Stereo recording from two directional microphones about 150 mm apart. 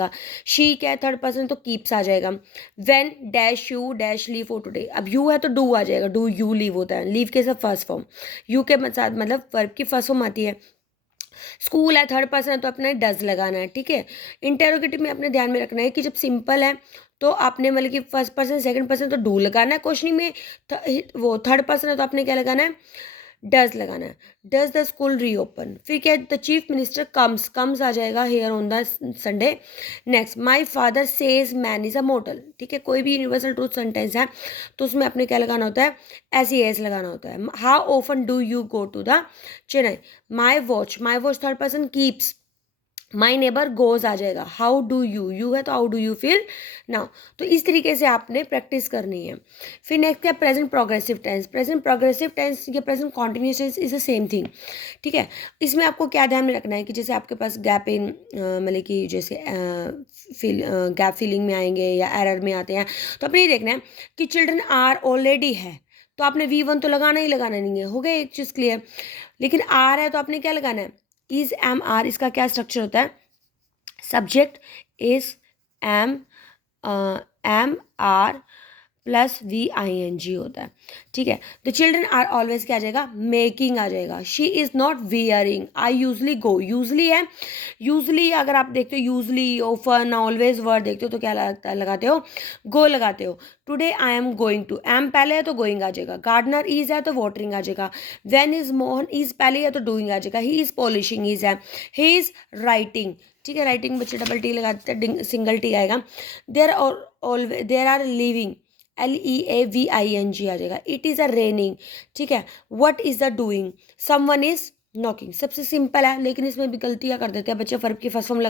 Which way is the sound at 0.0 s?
15° left (ahead or behind).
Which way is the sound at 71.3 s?
15° left (ahead or behind).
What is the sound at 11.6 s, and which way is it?
Speech, 15° left (ahead or behind).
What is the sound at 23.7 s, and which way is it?
A woman's voice, 20° left (ahead or behind).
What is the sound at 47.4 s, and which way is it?
A woman's voice, 15° left (ahead or behind).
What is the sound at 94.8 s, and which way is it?
A woman's voice, 15° left (ahead or behind).